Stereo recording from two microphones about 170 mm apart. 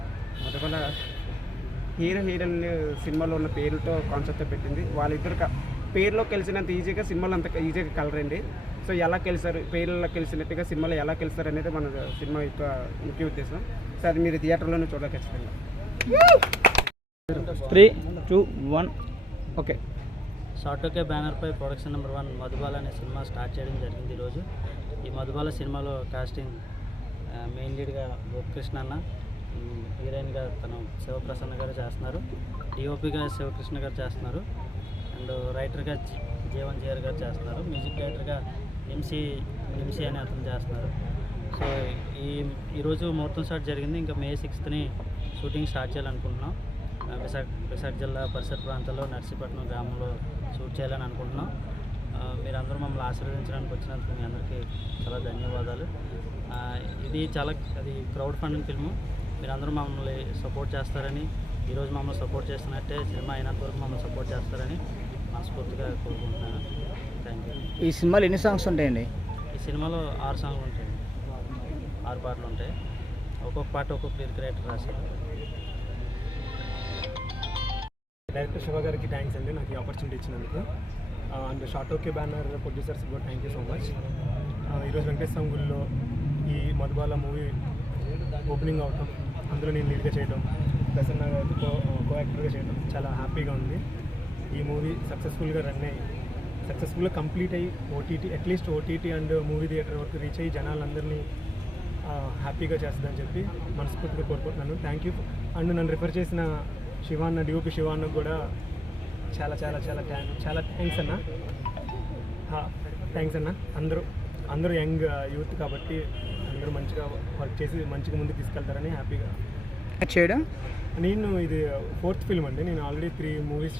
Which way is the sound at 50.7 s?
5° right (ahead or behind).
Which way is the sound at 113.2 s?
5° right (ahead or behind).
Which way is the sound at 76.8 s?
30° right (ahead or behind).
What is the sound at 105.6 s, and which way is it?
Speech, centre (ahead or behind).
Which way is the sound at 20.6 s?
Centre (ahead or behind).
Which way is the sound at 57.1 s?
5° right (ahead or behind).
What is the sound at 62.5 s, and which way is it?
Speech, centre (ahead or behind).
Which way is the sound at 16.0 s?
70° right (ahead or behind).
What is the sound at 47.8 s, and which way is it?
Speech, centre (ahead or behind).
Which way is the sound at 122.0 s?
Centre (ahead or behind).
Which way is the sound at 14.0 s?
Centre (ahead or behind).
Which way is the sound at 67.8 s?
5° right (ahead or behind).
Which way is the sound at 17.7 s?
35° right (ahead or behind).